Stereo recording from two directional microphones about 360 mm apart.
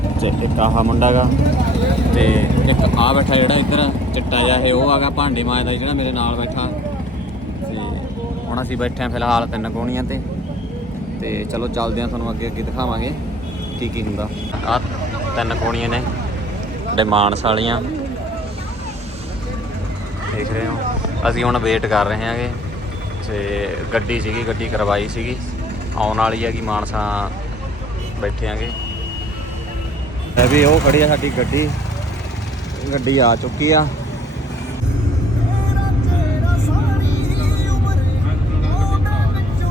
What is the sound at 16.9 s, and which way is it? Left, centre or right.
Speech, centre.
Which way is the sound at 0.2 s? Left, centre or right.
Centre.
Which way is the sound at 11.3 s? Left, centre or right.
Centre.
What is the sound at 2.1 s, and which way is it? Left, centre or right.
Speech, centre.